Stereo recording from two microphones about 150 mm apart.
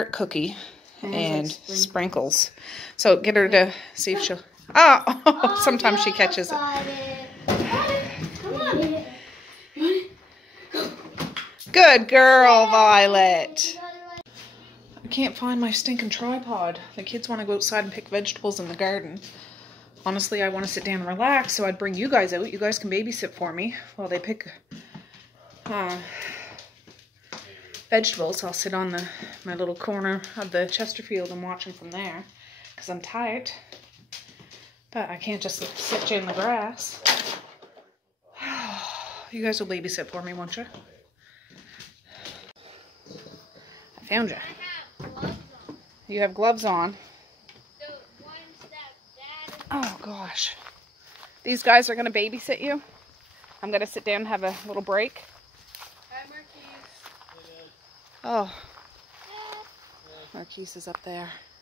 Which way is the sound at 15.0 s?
20° right (ahead or behind).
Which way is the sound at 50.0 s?
5° right (ahead or behind).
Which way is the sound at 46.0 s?
25° right (ahead or behind).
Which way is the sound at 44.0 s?
20° right (ahead or behind).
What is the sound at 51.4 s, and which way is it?
Speech, 15° right (ahead or behind).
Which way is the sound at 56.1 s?
90° right.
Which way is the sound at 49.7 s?
15° right (ahead or behind).